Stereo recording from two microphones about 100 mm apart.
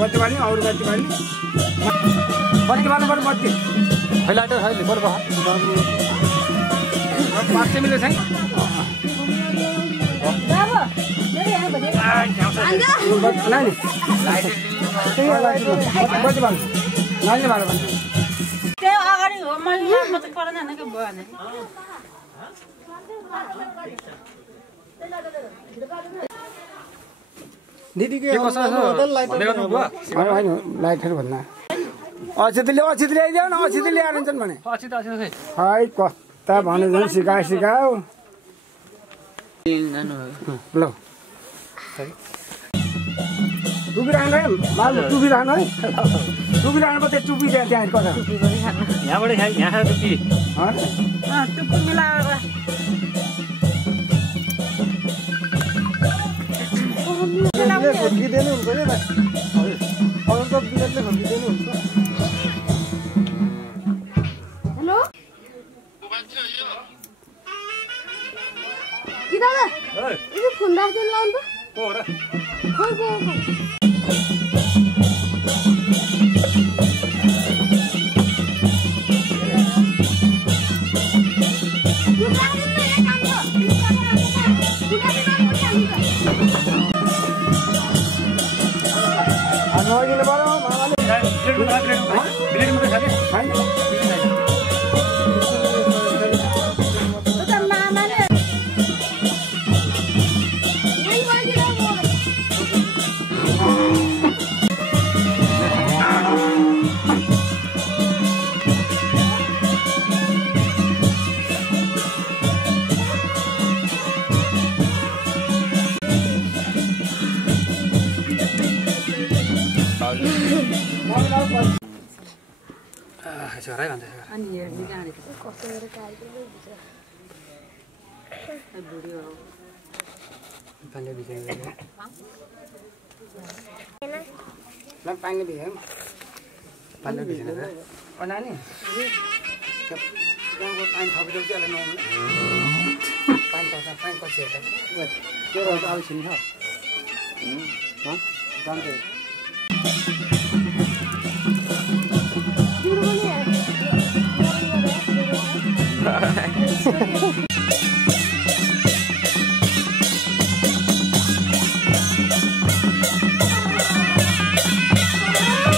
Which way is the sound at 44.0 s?
20° left (ahead or behind).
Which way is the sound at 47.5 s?
45° left (ahead or behind).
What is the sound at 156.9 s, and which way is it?
Music, 50° right (ahead or behind).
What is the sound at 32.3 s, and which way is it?
A man's voice, 40° right (ahead or behind).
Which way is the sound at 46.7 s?
50° left (ahead or behind).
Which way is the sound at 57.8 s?
25° right (ahead or behind).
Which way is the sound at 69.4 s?
35° left (ahead or behind).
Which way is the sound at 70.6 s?
35° left (ahead or behind).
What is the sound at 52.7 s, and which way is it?
Music, 40° left (ahead or behind).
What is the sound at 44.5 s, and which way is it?
Speech, 40° left (ahead or behind).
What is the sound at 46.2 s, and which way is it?
Music, 40° left (ahead or behind).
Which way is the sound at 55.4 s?
45° left (ahead or behind).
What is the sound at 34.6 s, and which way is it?
Speech, 10° right (ahead or behind).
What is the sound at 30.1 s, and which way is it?
Speech, 55° right (ahead or behind).